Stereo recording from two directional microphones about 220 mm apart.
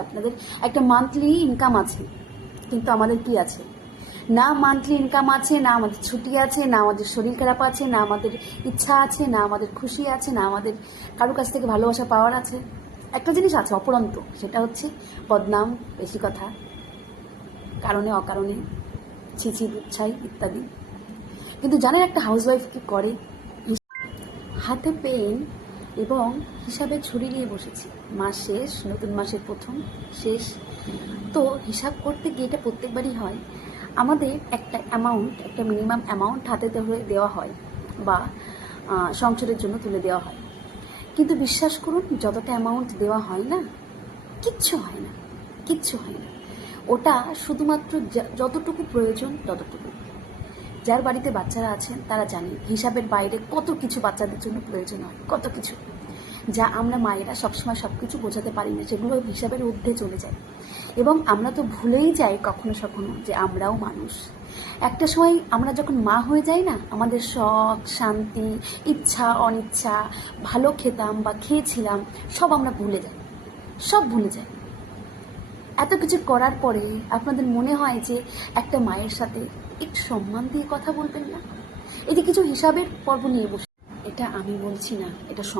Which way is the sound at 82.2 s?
20° left (ahead or behind).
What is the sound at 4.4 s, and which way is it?
A woman's voice, 20° left (ahead or behind).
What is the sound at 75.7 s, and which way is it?
A woman's voice, 15° left (ahead or behind).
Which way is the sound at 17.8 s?
20° left (ahead or behind).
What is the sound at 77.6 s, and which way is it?
A woman's voice, 20° left (ahead or behind).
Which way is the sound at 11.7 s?
20° left (ahead or behind).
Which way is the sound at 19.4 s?
20° left (ahead or behind).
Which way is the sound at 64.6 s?
15° left (ahead or behind).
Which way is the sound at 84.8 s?
15° left (ahead or behind).